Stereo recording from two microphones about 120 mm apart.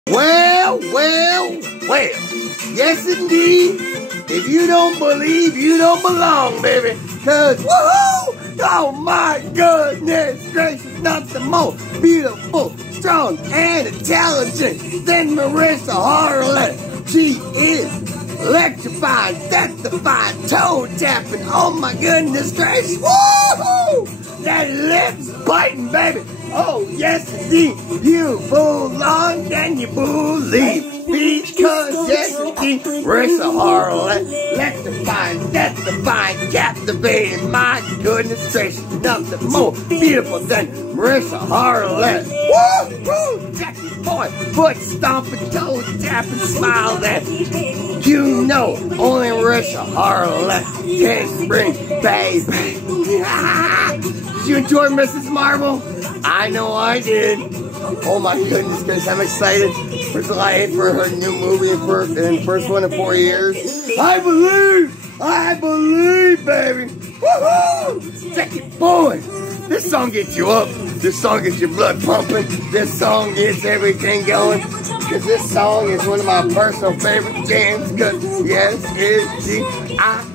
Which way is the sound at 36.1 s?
15° right (ahead or behind).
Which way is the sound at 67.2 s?
15° right (ahead or behind).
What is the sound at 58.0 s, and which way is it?
Speech, 35° right (ahead or behind).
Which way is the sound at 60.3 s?
20° right (ahead or behind).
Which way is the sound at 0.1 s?
30° right (ahead or behind).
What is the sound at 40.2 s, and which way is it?
Speech, 15° right (ahead or behind).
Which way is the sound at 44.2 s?
10° right (ahead or behind).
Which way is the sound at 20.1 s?
30° right (ahead or behind).